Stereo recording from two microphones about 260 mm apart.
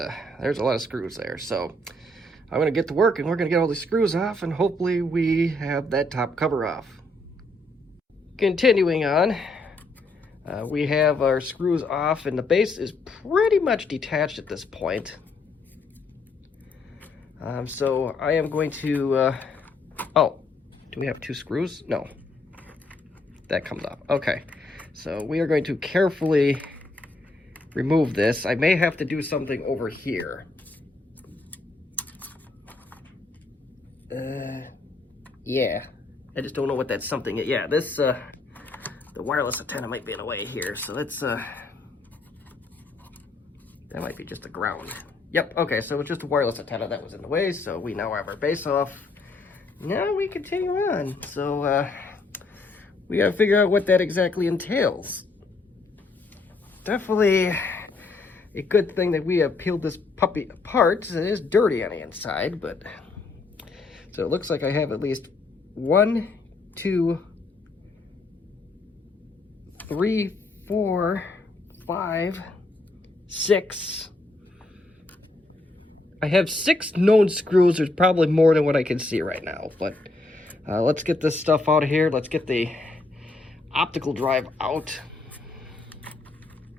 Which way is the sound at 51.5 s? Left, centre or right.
Centre.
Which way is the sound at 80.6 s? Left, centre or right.
Right.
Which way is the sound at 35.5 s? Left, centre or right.
Left.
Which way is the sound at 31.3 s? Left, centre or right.
Centre.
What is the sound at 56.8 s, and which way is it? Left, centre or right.
Speech, centre.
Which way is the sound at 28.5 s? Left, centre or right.
Centre.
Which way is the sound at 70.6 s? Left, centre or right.
Centre.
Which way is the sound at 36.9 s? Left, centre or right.
Centre.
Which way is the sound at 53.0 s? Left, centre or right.
Centre.